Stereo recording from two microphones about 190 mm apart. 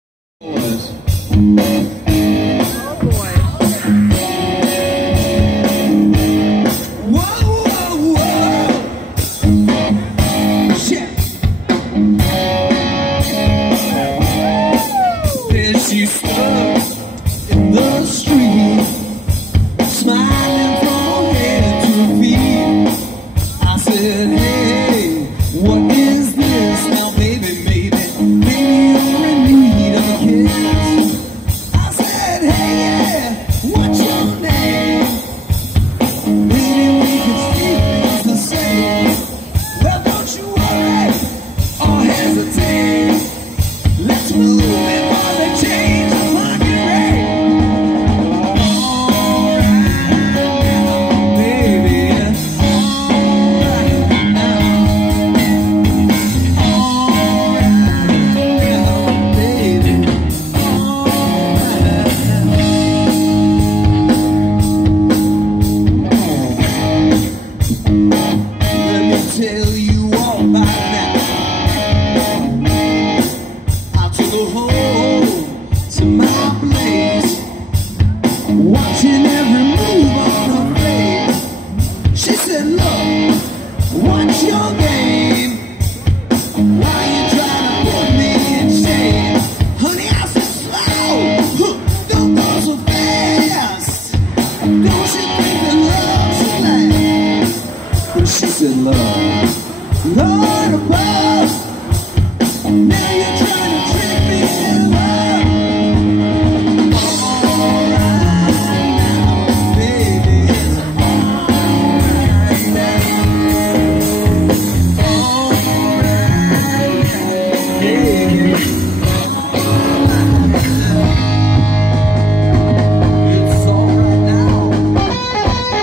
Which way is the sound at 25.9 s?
40° right (ahead or behind).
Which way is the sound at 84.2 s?
40° right (ahead or behind).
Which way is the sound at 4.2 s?
45° right (ahead or behind).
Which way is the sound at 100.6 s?
40° right (ahead or behind).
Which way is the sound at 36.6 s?
40° right (ahead or behind).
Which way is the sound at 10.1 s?
45° right (ahead or behind).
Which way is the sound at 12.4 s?
40° right (ahead or behind).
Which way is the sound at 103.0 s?
40° right (ahead or behind).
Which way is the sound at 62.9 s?
40° right (ahead or behind).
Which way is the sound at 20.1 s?
40° right (ahead or behind).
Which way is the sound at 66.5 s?
40° right (ahead or behind).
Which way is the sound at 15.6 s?
40° right (ahead or behind).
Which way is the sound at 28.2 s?
40° right (ahead or behind).